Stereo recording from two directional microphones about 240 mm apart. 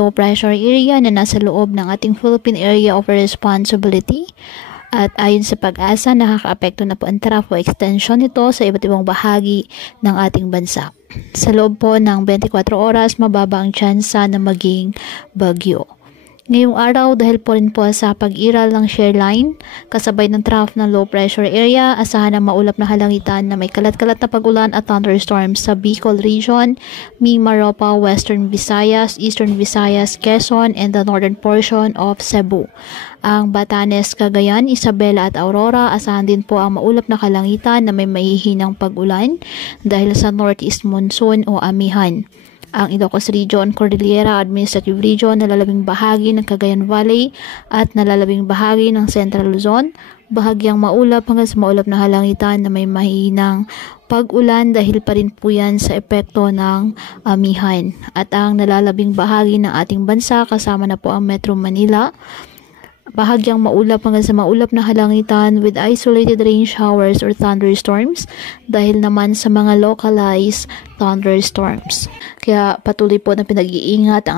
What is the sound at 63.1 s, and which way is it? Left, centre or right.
A woman's voice, left.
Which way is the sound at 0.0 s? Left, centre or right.
Left.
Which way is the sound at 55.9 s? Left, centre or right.
Left.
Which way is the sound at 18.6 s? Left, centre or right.
Left.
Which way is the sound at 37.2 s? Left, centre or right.
Left.